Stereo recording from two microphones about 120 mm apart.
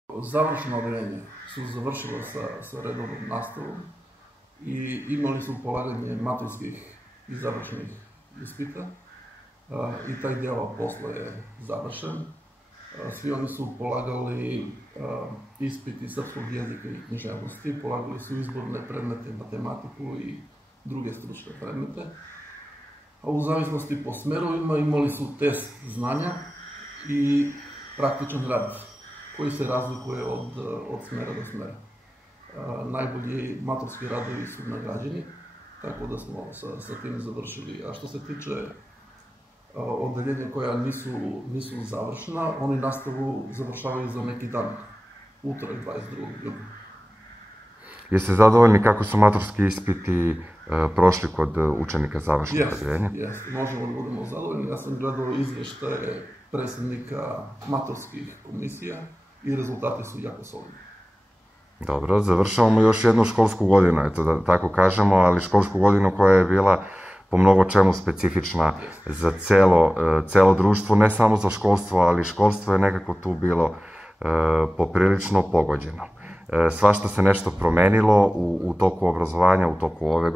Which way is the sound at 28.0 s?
15° right (ahead or behind).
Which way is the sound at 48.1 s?
20° right (ahead or behind).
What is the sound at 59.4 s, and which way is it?
Speech, 20° right (ahead or behind).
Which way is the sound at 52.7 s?
10° right (ahead or behind).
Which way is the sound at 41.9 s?
20° right (ahead or behind).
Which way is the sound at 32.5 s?
15° right (ahead or behind).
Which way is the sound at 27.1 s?
20° right (ahead or behind).